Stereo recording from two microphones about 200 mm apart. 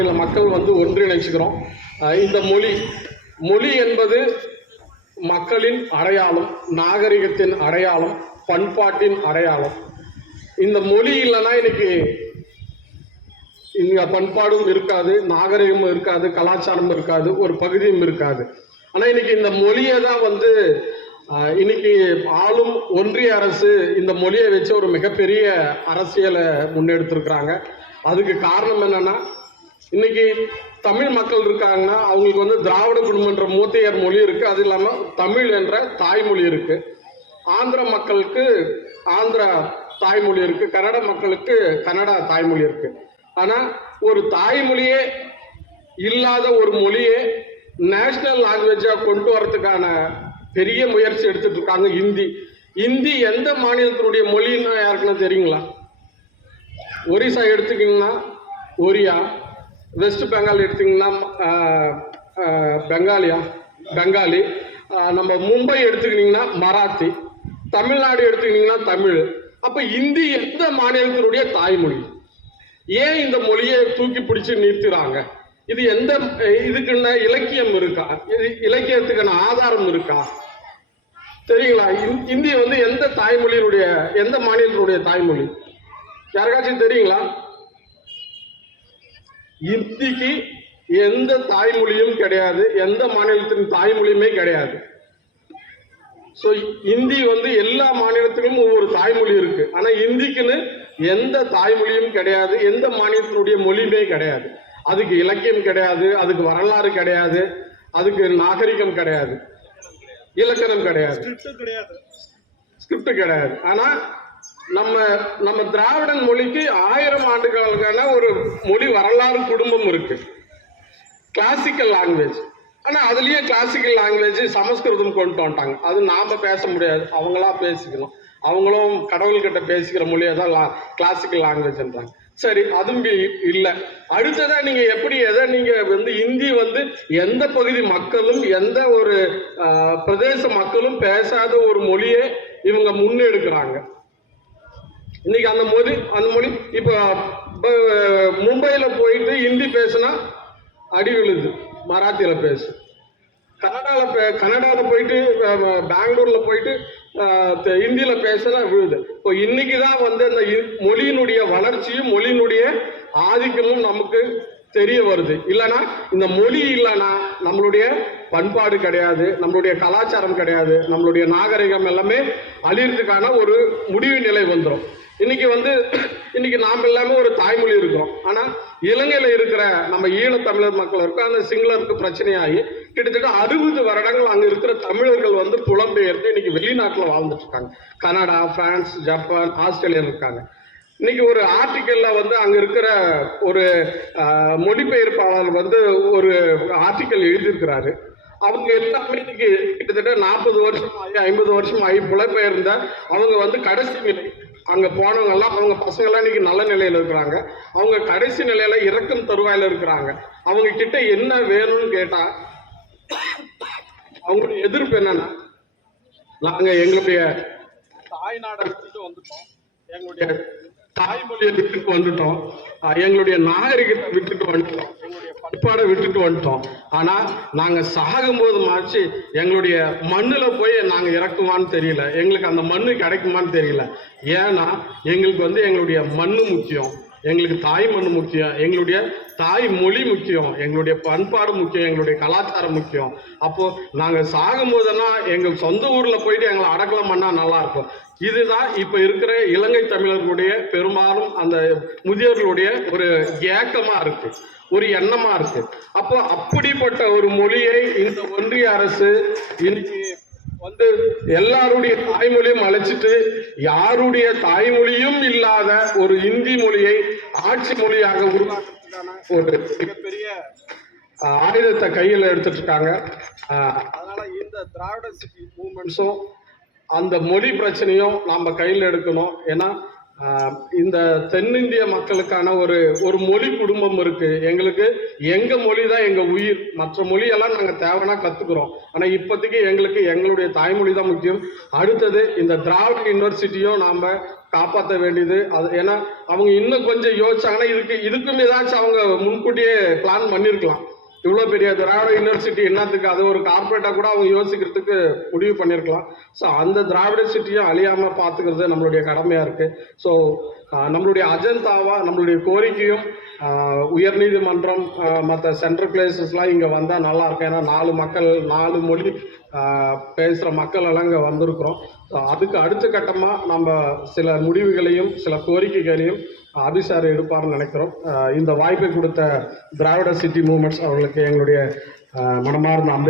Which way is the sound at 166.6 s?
55° left (ahead or behind).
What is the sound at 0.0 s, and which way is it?
A man's voice, 55° left (ahead or behind).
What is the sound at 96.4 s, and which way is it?
A man's voice, 60° left (ahead or behind).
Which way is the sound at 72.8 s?
50° left (ahead or behind).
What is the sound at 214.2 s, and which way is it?
A man's voice, 60° left (ahead or behind).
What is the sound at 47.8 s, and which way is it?
A man's voice, 55° left (ahead or behind).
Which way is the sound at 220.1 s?
55° left (ahead or behind).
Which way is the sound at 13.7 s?
60° left (ahead or behind).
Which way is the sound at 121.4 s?
60° left (ahead or behind).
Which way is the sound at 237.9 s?
55° left (ahead or behind).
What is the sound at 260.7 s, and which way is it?
A man's voice, 60° left (ahead or behind).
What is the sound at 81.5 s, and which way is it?
A man's voice, 55° left (ahead or behind).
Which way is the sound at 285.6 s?
60° left (ahead or behind).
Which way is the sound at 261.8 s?
60° left (ahead or behind).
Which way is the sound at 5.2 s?
50° left (ahead or behind).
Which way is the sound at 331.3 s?
55° left (ahead or behind).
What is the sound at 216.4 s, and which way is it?
A man's voice, 55° left (ahead or behind).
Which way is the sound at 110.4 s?
55° left (ahead or behind).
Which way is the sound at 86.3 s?
60° left (ahead or behind).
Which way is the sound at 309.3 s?
55° left (ahead or behind).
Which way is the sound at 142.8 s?
55° left (ahead or behind).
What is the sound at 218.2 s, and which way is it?
Speech, centre (ahead or behind).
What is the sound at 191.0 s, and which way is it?
A man's voice, 60° left (ahead or behind).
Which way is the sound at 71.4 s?
55° left (ahead or behind).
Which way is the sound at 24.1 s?
55° left (ahead or behind).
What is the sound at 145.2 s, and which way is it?
A man's voice, 55° left (ahead or behind).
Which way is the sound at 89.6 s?
60° left (ahead or behind).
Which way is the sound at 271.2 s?
60° left (ahead or behind).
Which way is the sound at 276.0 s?
60° left (ahead or behind).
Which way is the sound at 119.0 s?
60° left (ahead or behind).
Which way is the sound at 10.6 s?
55° left (ahead or behind).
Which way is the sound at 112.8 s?
55° left (ahead or behind).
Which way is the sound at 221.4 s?
50° left (ahead or behind).